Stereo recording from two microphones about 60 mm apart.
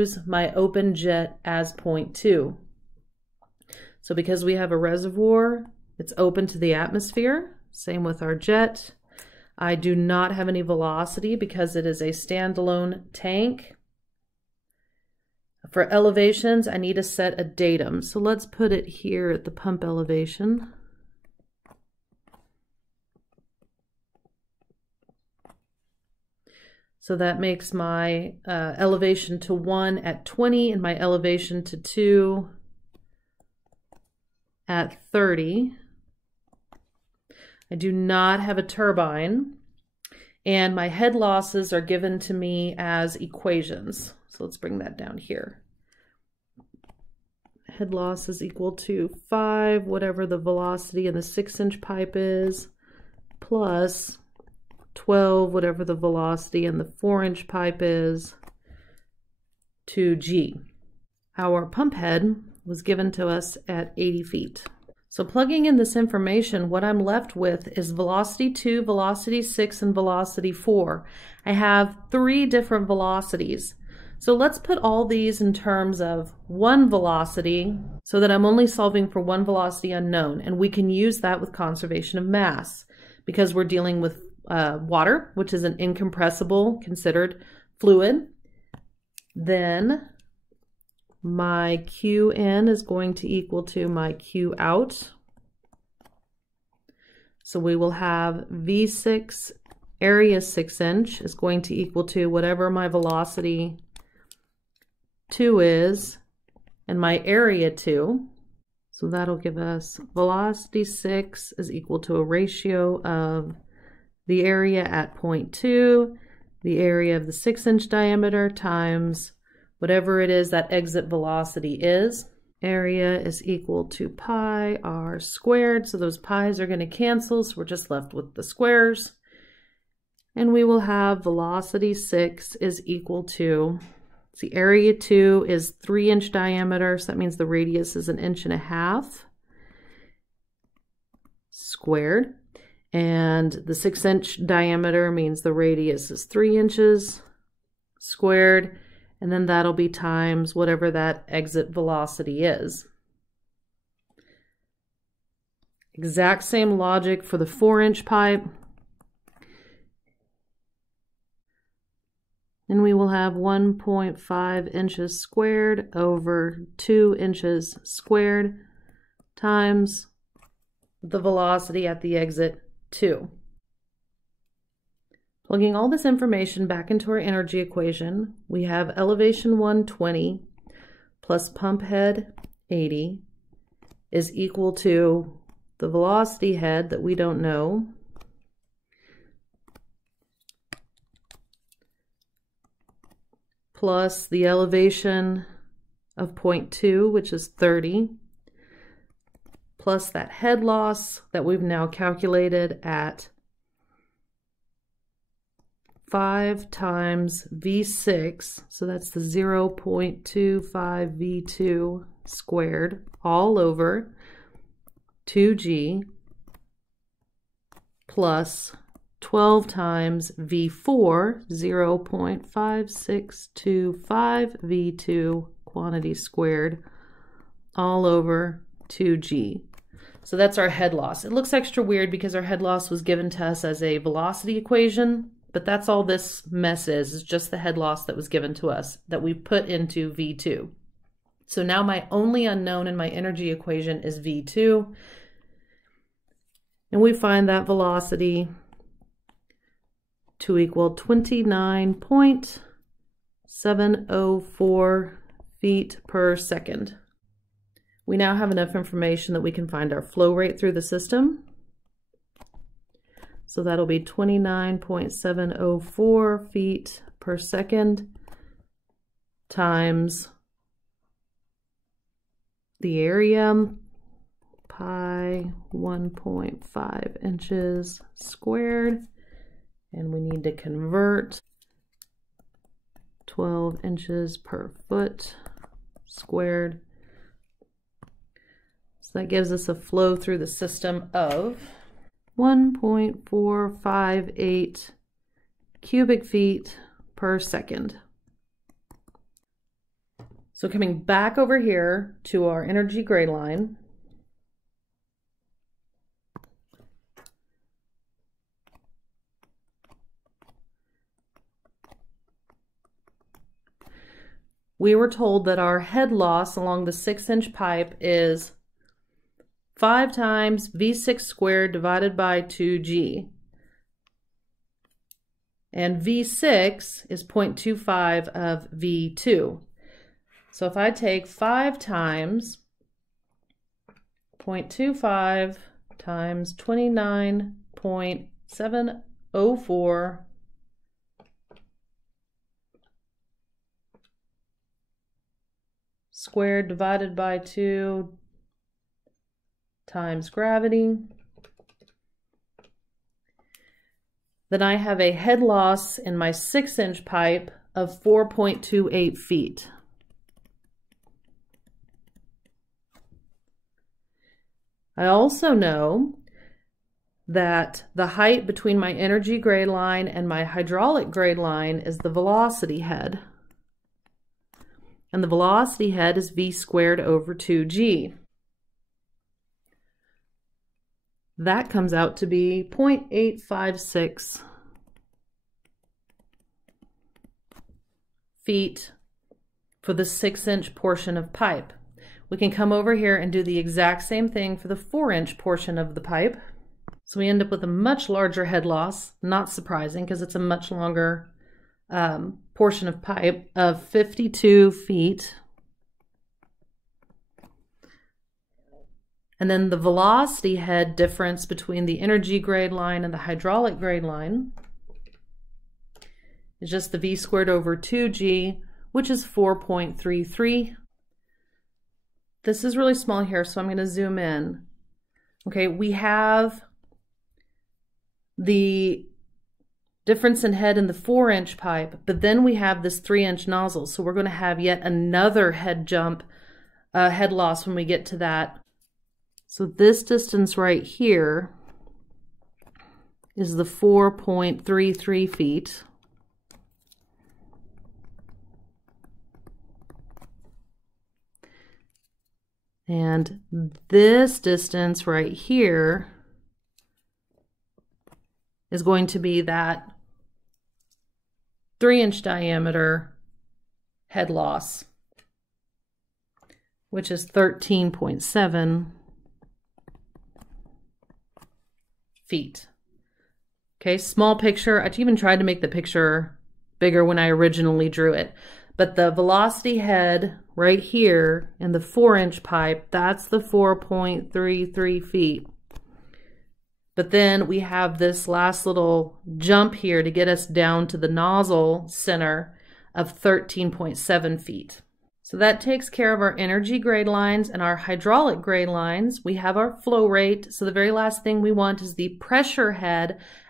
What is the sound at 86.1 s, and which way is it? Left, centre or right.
Speech, right.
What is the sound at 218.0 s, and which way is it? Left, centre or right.
Speech, right.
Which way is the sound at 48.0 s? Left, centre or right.
Right.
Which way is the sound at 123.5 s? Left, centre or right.
Right.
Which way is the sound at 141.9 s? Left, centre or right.
Centre.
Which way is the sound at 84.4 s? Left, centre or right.
Right.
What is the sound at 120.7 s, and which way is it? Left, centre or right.
Speech, right.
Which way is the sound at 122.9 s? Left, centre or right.
Right.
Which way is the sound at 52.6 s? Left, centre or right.
Right.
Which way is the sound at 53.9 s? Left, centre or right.
Right.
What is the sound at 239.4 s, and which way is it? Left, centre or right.
Speech, right.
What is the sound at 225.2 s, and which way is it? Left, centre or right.
Speech, centre.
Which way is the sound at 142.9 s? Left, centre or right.
Right.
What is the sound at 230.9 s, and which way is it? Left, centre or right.
Speech, centre.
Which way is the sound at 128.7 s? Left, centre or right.
Right.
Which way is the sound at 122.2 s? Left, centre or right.
Right.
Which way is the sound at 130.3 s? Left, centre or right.
Right.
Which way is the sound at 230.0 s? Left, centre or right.
Right.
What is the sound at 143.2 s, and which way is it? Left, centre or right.
Speech, centre.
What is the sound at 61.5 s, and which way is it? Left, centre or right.
Speech, right.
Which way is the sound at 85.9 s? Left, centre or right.
Right.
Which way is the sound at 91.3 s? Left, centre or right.
Right.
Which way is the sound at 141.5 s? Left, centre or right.
Right.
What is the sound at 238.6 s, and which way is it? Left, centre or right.
Speech, centre.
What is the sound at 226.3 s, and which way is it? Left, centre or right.
Speech, centre.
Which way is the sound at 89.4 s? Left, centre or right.
Right.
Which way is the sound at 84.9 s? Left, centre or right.
Right.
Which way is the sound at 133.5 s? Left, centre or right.
Centre.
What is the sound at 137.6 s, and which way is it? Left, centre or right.
Speech, centre.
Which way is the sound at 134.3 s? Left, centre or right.
Right.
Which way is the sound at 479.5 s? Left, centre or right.
Right.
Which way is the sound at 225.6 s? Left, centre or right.
Centre.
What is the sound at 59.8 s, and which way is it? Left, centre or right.
Speech, right.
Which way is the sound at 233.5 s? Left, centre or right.
Centre.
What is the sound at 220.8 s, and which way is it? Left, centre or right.
Speech, centre.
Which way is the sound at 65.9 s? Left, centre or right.
Centre.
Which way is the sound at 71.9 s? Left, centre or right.
Right.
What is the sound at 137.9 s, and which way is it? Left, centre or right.
Speech, centre.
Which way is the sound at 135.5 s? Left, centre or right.
Right.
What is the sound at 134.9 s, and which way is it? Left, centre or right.
Speech, centre.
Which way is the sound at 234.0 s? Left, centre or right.
Centre.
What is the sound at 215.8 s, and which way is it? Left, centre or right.
Speech, right.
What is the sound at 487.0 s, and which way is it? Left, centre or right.
A woman's voice, right.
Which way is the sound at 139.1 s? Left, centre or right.
Right.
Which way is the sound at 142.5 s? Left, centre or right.
Right.